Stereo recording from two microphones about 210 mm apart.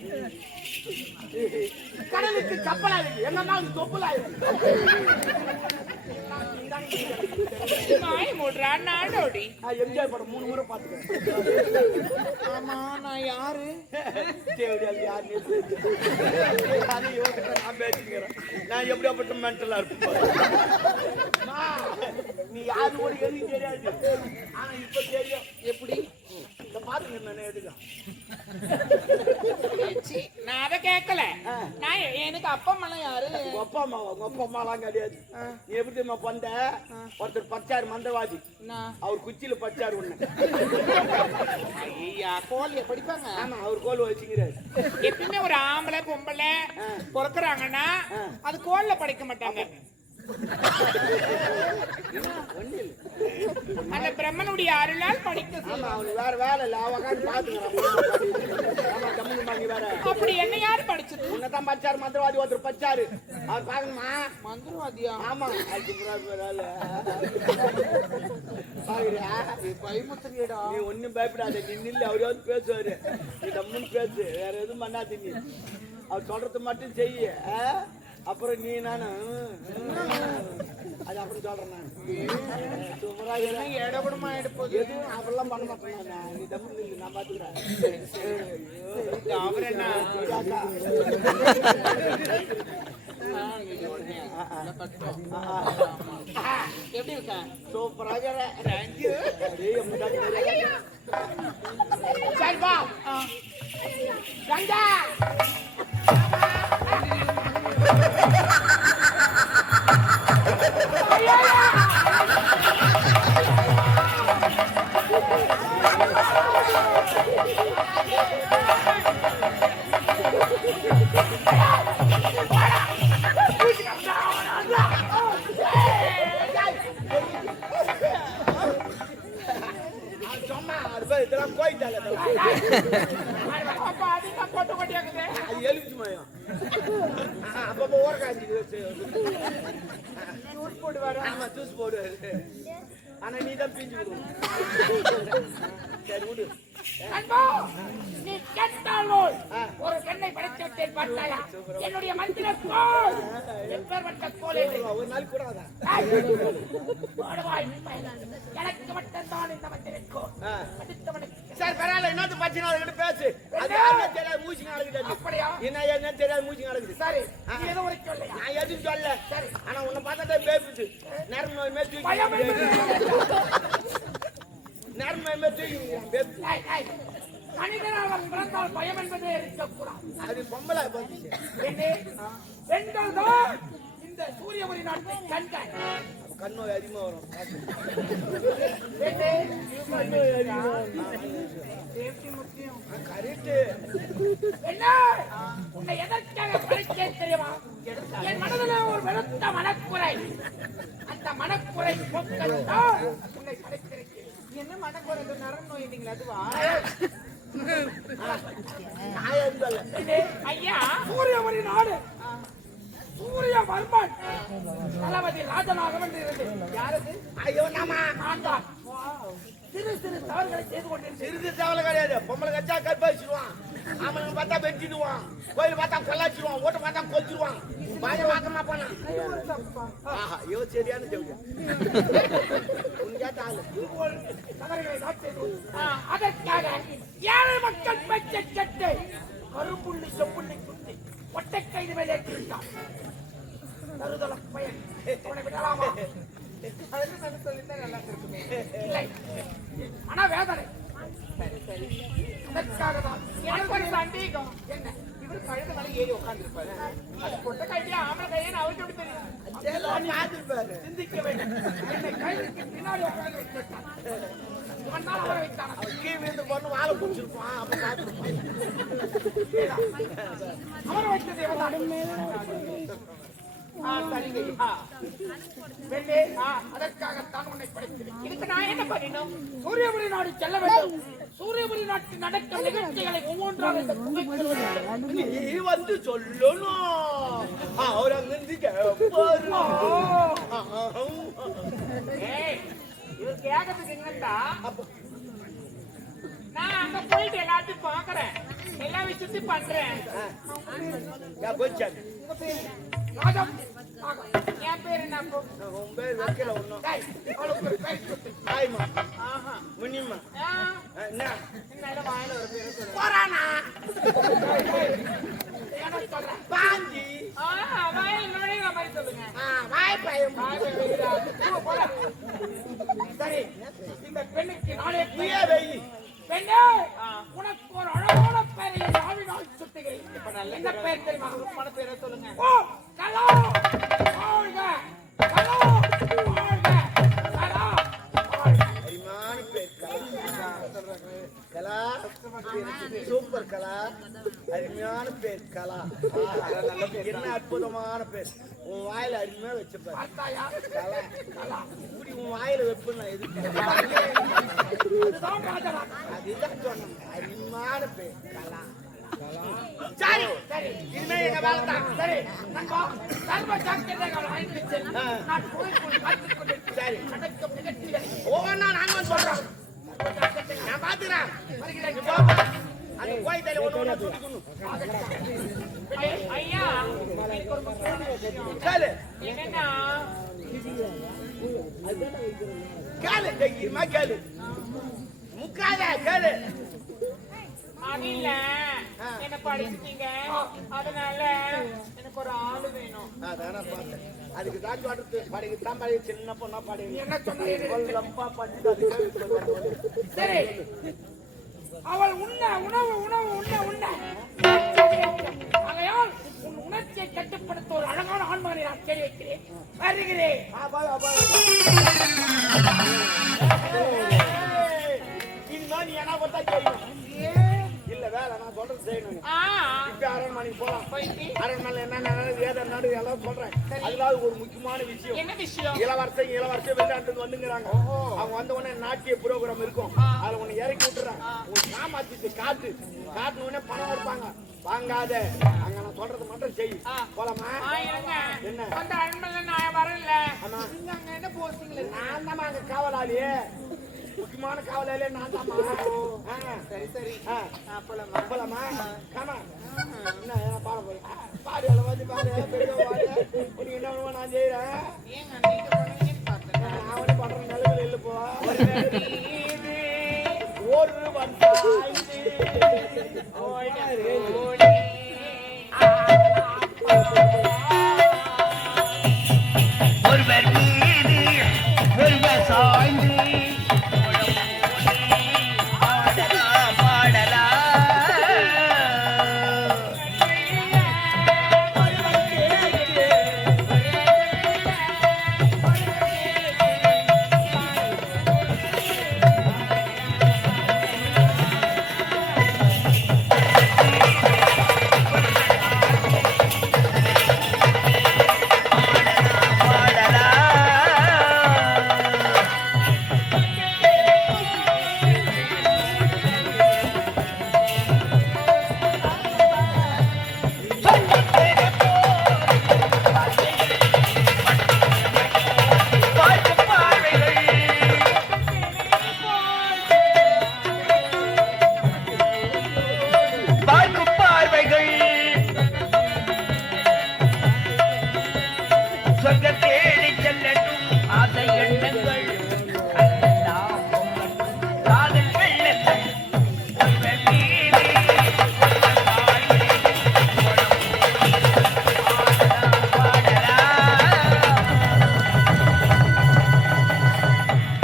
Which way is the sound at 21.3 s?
Centre (ahead or behind).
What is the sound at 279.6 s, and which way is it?
Speech, 5° right (ahead or behind).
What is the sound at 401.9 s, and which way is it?
Speech, 10° right (ahead or behind).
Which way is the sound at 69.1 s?
5° left (ahead or behind).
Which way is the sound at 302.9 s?
5° right (ahead or behind).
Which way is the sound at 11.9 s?
55° right (ahead or behind).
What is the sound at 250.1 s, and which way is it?
Speech, 10° right (ahead or behind).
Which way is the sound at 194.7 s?
10° right (ahead or behind).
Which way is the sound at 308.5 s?
Centre (ahead or behind).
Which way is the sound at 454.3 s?
5° right (ahead or behind).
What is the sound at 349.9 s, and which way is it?
Speech, 10° right (ahead or behind).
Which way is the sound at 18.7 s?
5° right (ahead or behind).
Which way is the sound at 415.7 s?
5° right (ahead or behind).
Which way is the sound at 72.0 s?
5° left (ahead or behind).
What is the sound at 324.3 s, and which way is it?
Speech, 10° right (ahead or behind).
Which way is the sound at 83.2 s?
Centre (ahead or behind).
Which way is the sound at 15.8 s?
45° left (ahead or behind).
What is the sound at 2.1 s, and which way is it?
Speech, 10° right (ahead or behind).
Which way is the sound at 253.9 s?
10° left (ahead or behind).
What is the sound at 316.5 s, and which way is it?
Speech, centre (ahead or behind).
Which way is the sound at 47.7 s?
Centre (ahead or behind).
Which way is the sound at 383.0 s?
Centre (ahead or behind).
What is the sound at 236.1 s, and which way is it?
Speech, 10° right (ahead or behind).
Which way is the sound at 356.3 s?
Centre (ahead or behind).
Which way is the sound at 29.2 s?
30° right (ahead or behind).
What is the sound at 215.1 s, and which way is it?
Speech, 10° right (ahead or behind).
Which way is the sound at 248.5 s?
10° right (ahead or behind).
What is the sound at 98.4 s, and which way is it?
A child's voice, centre (ahead or behind).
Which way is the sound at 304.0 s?
Centre (ahead or behind).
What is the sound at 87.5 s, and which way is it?
Speech, 55° left (ahead or behind).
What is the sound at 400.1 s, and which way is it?
Speech, 10° right (ahead or behind).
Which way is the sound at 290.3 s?
Centre (ahead or behind).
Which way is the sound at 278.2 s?
10° left (ahead or behind).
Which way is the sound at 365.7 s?
40° left (ahead or behind).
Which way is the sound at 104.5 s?
5° left (ahead or behind).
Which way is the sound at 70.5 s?
Centre (ahead or behind).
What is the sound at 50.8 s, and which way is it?
Speech, 55° right (ahead or behind).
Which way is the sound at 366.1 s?
40° left (ahead or behind).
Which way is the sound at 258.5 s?
10° left (ahead or behind).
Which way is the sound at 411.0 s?
5° right (ahead or behind).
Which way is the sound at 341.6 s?
Centre (ahead or behind).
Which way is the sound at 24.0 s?
60° left (ahead or behind).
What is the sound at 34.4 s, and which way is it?
A woman's voice, 5° left (ahead or behind).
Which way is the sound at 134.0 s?
5° left (ahead or behind).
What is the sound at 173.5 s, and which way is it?
Snicker, centre (ahead or behind).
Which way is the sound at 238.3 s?
10° right (ahead or behind).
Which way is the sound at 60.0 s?
Centre (ahead or behind).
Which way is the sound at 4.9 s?
40° left (ahead or behind).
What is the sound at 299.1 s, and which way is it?
A woman's voice, 10° left (ahead or behind).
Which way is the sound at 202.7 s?
5° right (ahead or behind).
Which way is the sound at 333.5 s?
5° right (ahead or behind).